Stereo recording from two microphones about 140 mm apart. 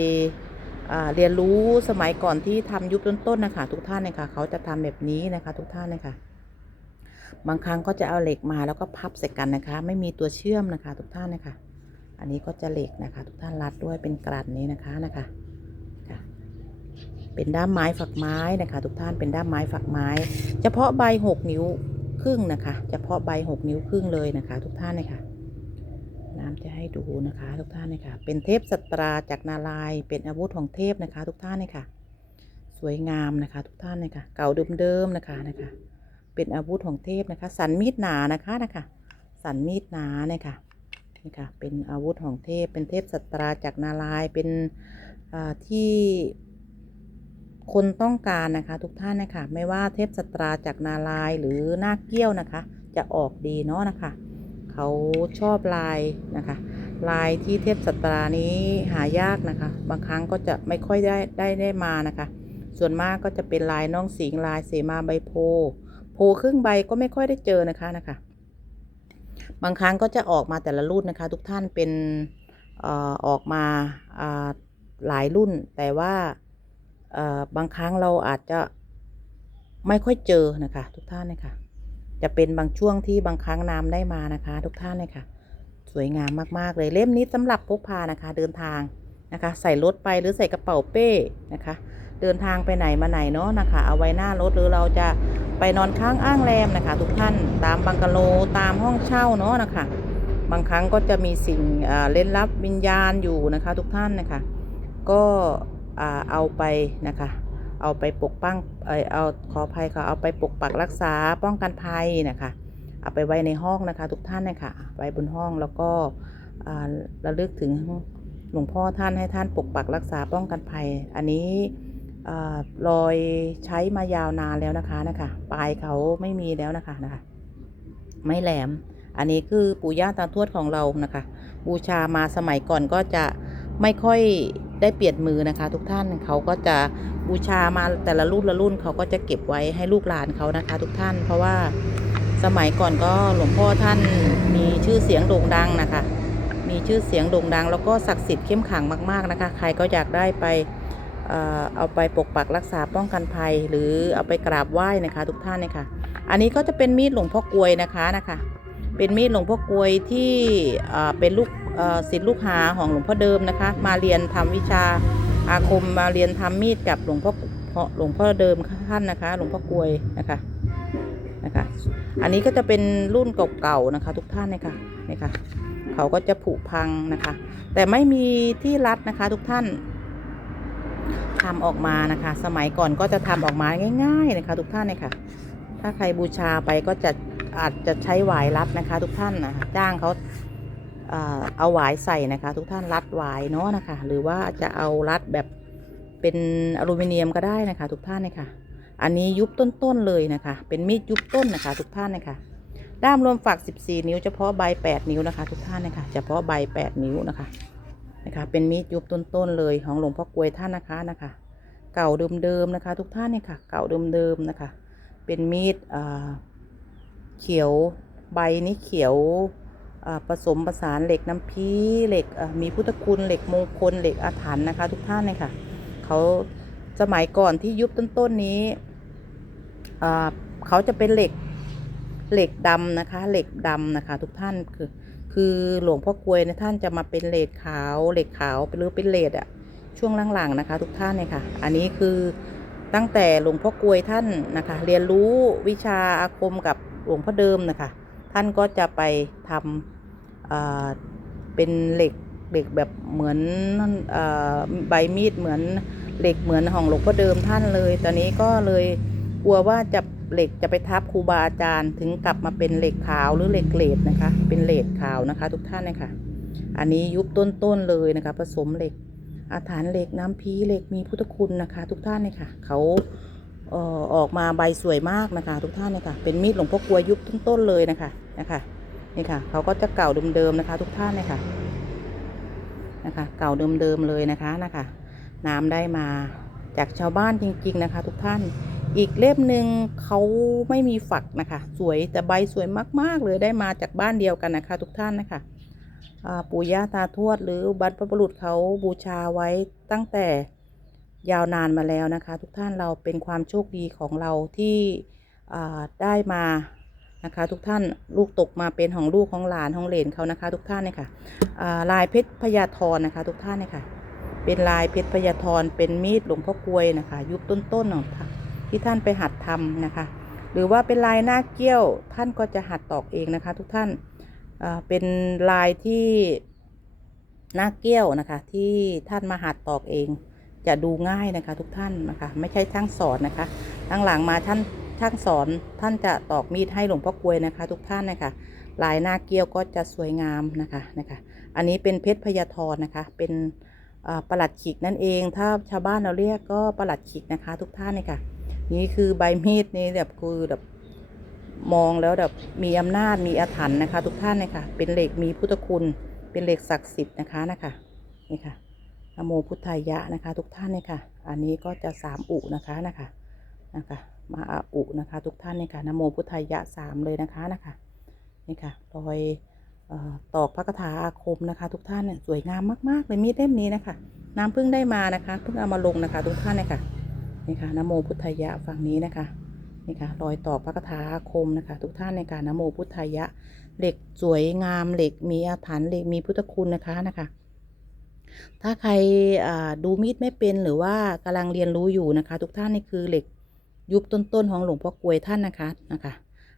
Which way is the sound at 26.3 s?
10° left (ahead or behind).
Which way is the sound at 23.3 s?
10° left (ahead or behind).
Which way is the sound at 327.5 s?
15° left (ahead or behind).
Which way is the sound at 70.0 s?
Centre (ahead or behind).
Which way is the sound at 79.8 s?
5° left (ahead or behind).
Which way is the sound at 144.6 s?
10° left (ahead or behind).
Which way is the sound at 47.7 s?
10° left (ahead or behind).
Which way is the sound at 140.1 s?
Centre (ahead or behind).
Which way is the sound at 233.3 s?
15° left (ahead or behind).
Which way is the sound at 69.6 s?
5° left (ahead or behind).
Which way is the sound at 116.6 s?
15° left (ahead or behind).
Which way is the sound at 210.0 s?
10° left (ahead or behind).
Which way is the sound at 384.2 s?
5° right (ahead or behind).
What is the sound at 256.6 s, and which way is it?
A woman's voice, 10° left (ahead or behind).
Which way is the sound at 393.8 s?
Centre (ahead or behind).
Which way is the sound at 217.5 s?
15° left (ahead or behind).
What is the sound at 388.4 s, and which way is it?
A woman's voice, centre (ahead or behind).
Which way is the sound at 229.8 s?
15° left (ahead or behind).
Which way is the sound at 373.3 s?
15° left (ahead or behind).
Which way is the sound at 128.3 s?
10° left (ahead or behind).